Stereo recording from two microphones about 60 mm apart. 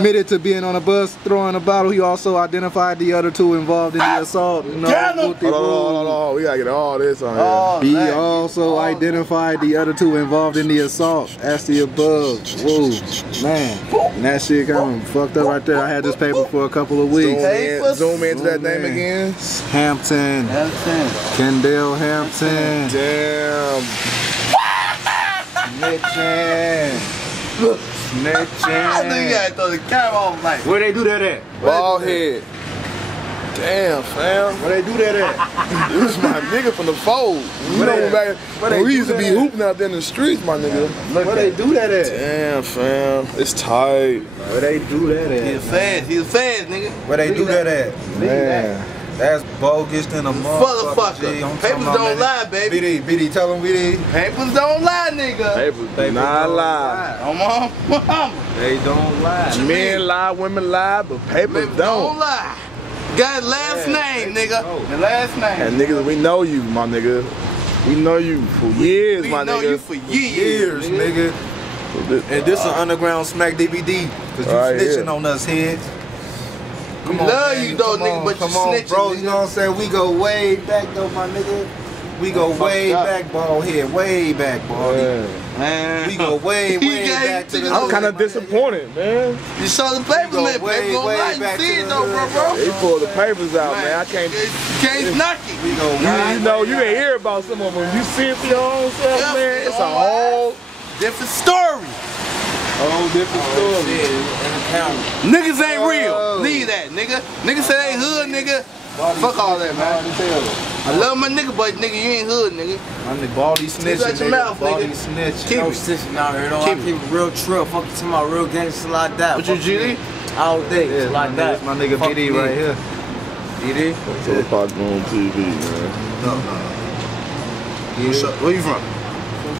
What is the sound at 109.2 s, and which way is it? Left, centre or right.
Speech, centre.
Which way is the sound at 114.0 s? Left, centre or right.
Centre.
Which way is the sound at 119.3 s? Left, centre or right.
Centre.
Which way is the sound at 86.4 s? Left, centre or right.
Centre.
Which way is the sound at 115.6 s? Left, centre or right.
Centre.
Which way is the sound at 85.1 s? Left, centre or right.
Centre.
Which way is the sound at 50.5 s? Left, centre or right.
Centre.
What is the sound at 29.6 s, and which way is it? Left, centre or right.
Speech, centre.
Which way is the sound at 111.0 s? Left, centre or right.
Centre.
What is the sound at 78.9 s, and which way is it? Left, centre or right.
Speech, centre.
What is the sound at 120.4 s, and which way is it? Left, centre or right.
Speech, centre.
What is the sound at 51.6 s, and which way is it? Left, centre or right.
Speech, centre.